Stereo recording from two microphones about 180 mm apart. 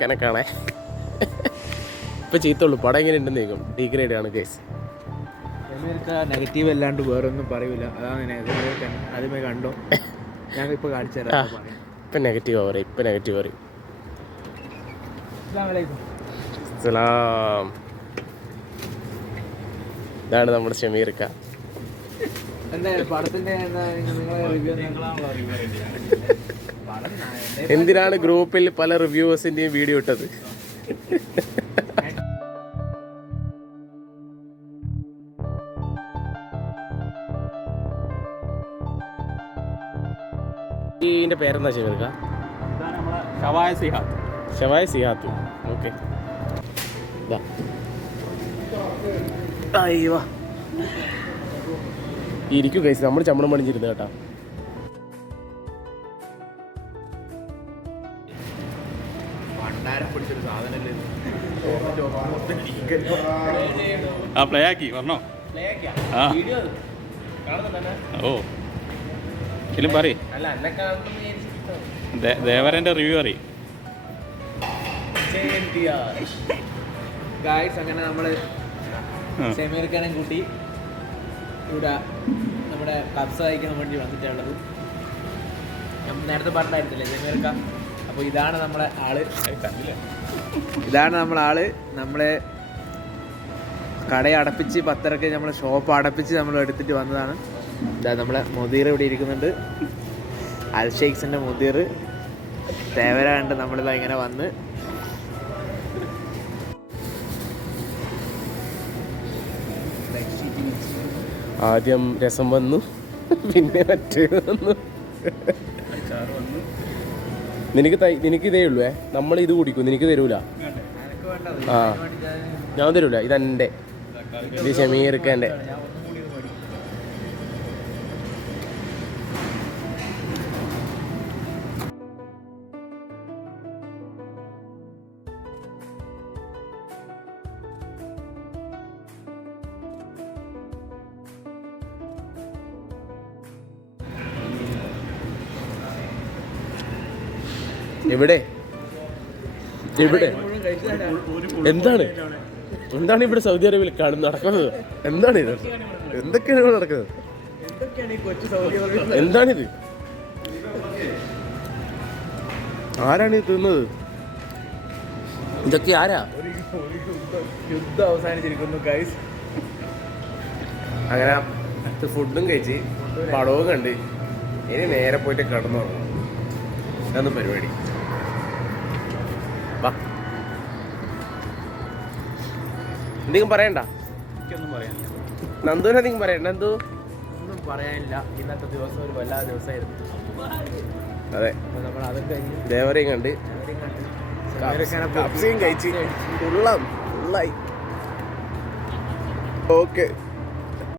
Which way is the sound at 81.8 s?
30° left (ahead or behind).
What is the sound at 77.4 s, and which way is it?
Speech, 25° left (ahead or behind).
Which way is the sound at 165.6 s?
25° left (ahead or behind).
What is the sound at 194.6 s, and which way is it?
Speech, 20° left (ahead or behind).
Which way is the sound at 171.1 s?
15° left (ahead or behind).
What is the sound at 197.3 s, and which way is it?
Speech, 15° left (ahead or behind).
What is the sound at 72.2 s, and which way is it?
Speech, centre (ahead or behind).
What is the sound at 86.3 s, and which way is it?
Speech, 30° left (ahead or behind).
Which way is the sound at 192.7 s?
15° left (ahead or behind).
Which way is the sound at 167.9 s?
15° left (ahead or behind).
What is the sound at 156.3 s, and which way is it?
Speech, 20° left (ahead or behind).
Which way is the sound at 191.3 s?
15° left (ahead or behind).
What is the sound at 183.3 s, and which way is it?
Speech, 5° left (ahead or behind).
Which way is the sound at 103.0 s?
15° left (ahead or behind).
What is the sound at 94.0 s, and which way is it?
Speech, 20° left (ahead or behind).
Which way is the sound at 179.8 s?
10° left (ahead or behind).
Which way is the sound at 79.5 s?
30° left (ahead or behind).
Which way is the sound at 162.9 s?
20° left (ahead or behind).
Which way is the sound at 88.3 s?
40° left (ahead or behind).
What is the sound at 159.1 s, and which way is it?
Speech, 25° left (ahead or behind).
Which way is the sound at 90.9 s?
15° left (ahead or behind).